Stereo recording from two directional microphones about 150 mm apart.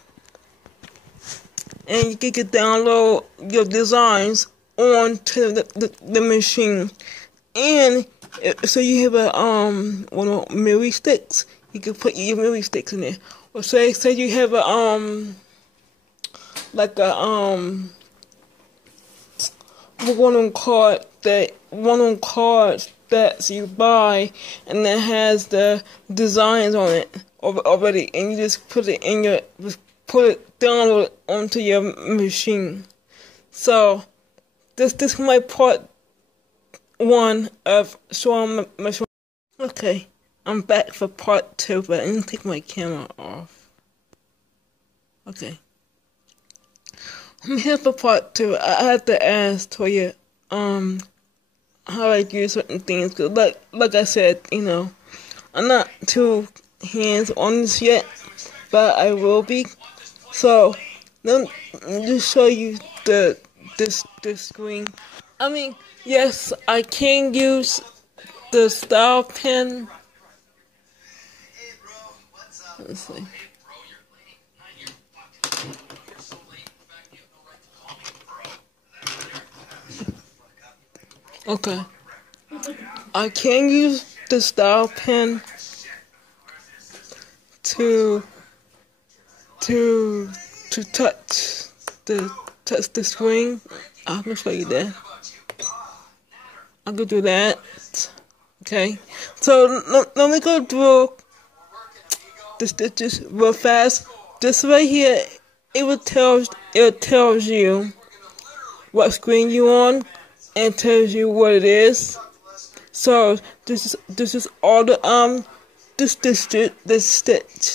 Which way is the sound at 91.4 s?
Centre (ahead or behind).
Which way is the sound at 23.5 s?
15° left (ahead or behind).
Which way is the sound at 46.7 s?
Centre (ahead or behind).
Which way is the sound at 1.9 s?
5° left (ahead or behind).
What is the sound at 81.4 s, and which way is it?
Speech, 5° right (ahead or behind).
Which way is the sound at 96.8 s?
15° right (ahead or behind).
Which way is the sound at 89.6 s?
Centre (ahead or behind).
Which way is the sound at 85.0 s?
30° left (ahead or behind).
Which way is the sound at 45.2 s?
Centre (ahead or behind).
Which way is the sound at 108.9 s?
15° right (ahead or behind).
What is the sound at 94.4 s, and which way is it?
Speech, 10° right (ahead or behind).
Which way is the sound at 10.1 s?
20° left (ahead or behind).